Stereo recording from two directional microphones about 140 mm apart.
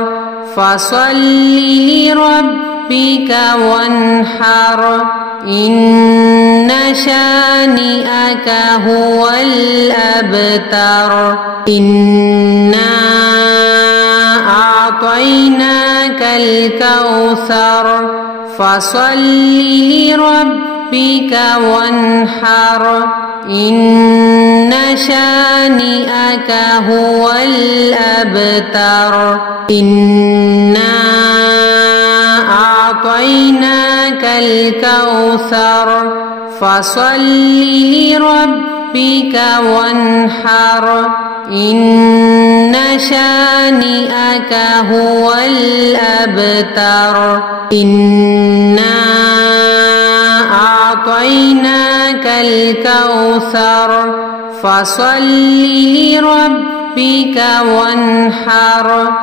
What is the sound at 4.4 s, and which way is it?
Mantra, 30° left (ahead or behind).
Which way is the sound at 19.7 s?
35° left (ahead or behind).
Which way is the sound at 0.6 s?
25° left (ahead or behind).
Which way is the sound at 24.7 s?
35° left (ahead or behind).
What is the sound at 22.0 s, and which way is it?
Mantra, 20° left (ahead or behind).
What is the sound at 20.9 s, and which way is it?
Mantra, 35° left (ahead or behind).